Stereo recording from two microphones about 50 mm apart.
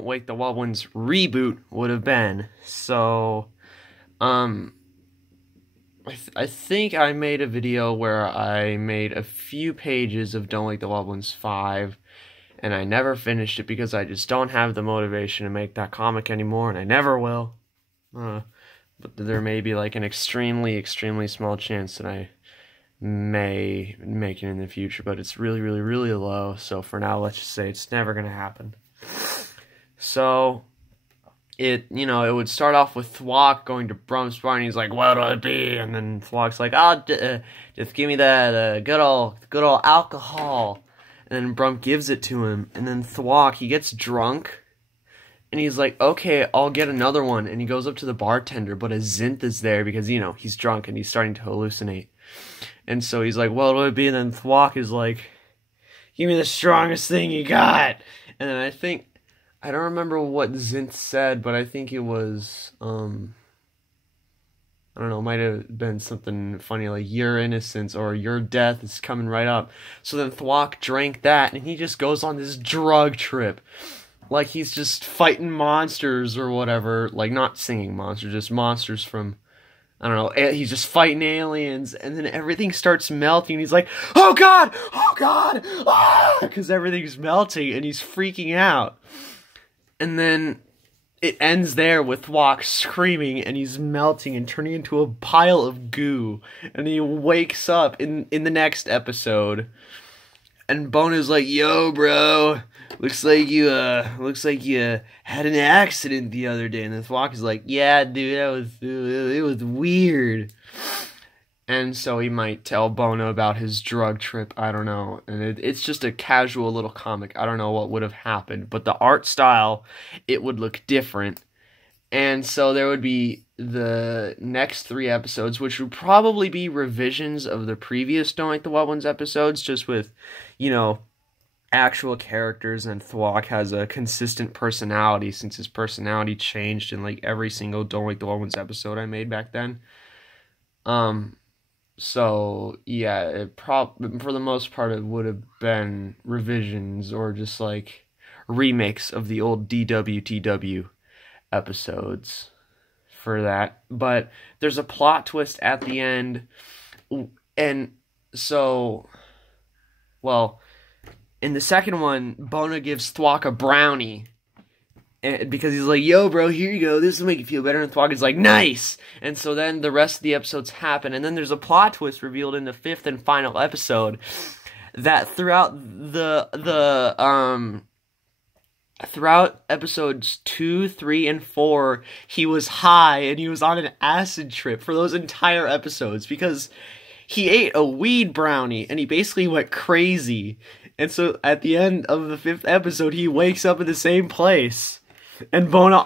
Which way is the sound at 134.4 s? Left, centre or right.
Centre.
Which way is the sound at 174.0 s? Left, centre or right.
Right.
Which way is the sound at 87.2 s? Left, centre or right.
Centre.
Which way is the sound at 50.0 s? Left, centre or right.
Right.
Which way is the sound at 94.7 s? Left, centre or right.
Right.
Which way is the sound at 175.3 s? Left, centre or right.
Right.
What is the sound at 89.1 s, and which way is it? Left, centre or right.
Burping, left.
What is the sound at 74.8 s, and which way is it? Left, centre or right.
Speech, centre.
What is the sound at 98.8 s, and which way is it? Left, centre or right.
Speech, centre.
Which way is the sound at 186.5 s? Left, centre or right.
Centre.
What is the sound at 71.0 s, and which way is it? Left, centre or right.
Speech, right.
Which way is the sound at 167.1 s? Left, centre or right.
Left.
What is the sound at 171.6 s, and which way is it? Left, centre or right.
Speech, right.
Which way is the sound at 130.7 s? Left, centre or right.
Right.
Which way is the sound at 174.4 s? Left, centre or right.
Right.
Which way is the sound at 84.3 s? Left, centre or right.
Left.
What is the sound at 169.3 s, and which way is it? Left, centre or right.
Speech, left.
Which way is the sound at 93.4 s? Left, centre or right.
Centre.